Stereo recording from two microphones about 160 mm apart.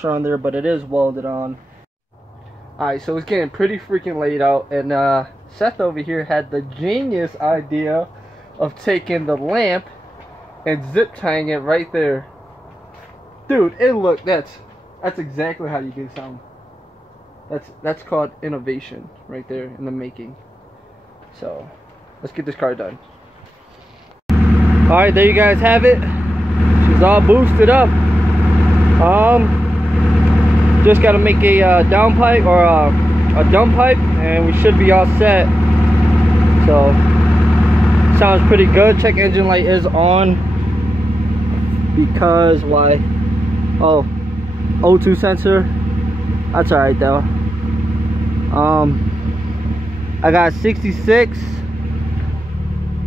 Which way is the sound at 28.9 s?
10° right (ahead or behind).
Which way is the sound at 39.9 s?
40° right (ahead or behind).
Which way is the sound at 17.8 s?
15° left (ahead or behind).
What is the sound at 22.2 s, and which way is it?
Speech, centre (ahead or behind).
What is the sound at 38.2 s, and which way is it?
Speech, 15° right (ahead or behind).